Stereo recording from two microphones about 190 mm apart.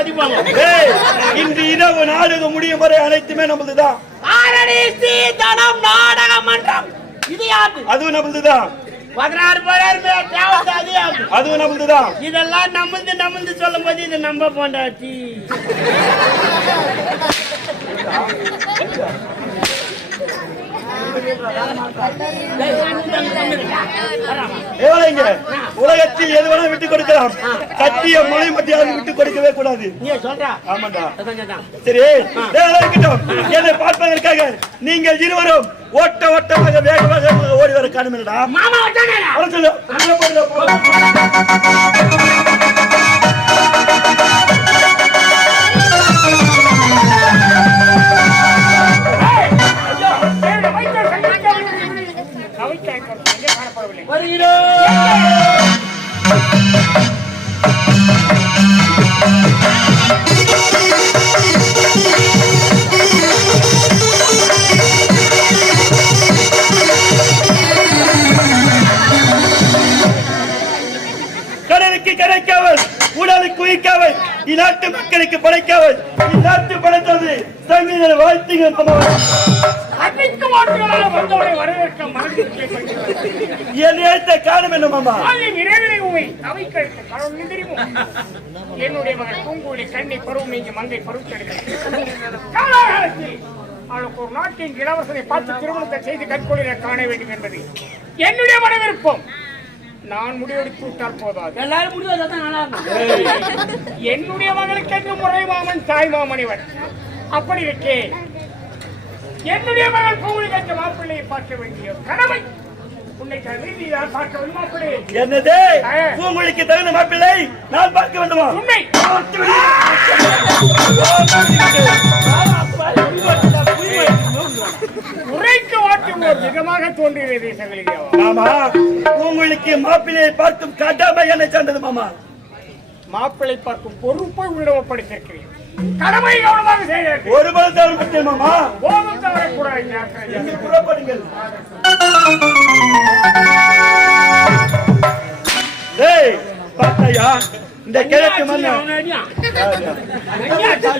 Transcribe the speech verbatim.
இன்று இரவு நாடகம் முடியும் வரை அனைத்துமே நம்மளுதுதான். நாடக மன்றம் அதுவும் நம்மளுதுதான். பதினாறு அதுவும் நம்மளுதுதான். இதெல்லாம் நம்மளுது நம்மளுது சொல்லும் போது இது நம்ப போண்டாச்சு. உலகத்தில் எது வேணா விட்டு கொடுக்கலாம், சத்திய மொழி மட்டும் யாரும் விட்டு கொடுக்கவே கூடாது. சரி, என்னை பார்ப்பதற்காக நீங்கள் இருவரும் ஓட்ட ஓட்டமாக வேகமாக ஓடி வர காணுமில்லடா. கடலுக்கு கிடைக்காமல் உடலுக்கு உயிர்க்காமல் இந்நாட்டு மக்களுக்கு படைக்காமல் இந்நாட்டு படைத்தது சங்கீத வாழ்த்துகள். காரணம் என்ன மாமா? என்னுடைய மகன் பூங்கோலி கண்ணி பருவம் இங்கு மங்கை பருவத்தெடுக்கிறது. அவளுக்கு ஒரு நாட்டின் இளவரசனை பார்த்து திருமணத்தை செய்து கற்கொள்ளிட காண வேண்டும் என்பது என்னுடைய மன விருப்பம். நான் முடிவெடுத்து விட்டால் போதாது, எல்லாரும் என்னுடைய மகளுக்கு என்று முறை மாமன் தாய் மாமனிவர். அப்படி இருக்கே என்னுடைய மகள் பூங்குழலி கற்ற மாப்பிள்ளையை பார்க்க வேண்டிய கடமை என்னது? பூங்குழலிக்கு தகுந்த மாப்பிள்ளை நான் பார்க்க வேண்டுமா? உண்மை. உரைக்கு வாட்டும் விதமாக தோன்றுகிறது சகலியா. மாமா, பூங்குழலிக்கு மாப்பிள்ளையை பார்க்கும் கடமை என்னை சார்ந்தது மாமா. மாப்பிள்ளை பார்க்கும் பொறுப்பை உங்களிடம் ஒப்படைத்திருக்கிறேன். கடமை கவனமாக செய்ய ஒரு பலம் தவறு பற்றிய மாமா. கோபம் தவறக்கூடாது. புறப்படுங்கள். பார்த்தாயா இந்த கிழக்கு மண்ண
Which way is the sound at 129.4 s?
10° right (ahead or behind).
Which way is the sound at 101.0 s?
5° left (ahead or behind).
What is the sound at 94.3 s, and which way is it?
Speech, 5° left (ahead or behind).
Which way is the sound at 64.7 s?
Centre (ahead or behind).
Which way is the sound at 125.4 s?
Centre (ahead or behind).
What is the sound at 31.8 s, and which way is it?
A man's voice, centre (ahead or behind).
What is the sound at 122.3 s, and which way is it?
Speech, 20° right (ahead or behind).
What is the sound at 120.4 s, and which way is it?
Speech, centre (ahead or behind).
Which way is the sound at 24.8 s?
Centre (ahead or behind).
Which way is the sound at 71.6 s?
10° right (ahead or behind).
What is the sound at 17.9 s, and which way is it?
Chatter, 40° left (ahead or behind).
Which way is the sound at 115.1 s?
10° right (ahead or behind).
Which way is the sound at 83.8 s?
10° right (ahead or behind).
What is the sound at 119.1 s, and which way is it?
A man's voice, 15° right (ahead or behind).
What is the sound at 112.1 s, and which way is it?
Speech, 5° left (ahead or behind).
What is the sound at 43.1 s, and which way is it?
Music, centre (ahead or behind).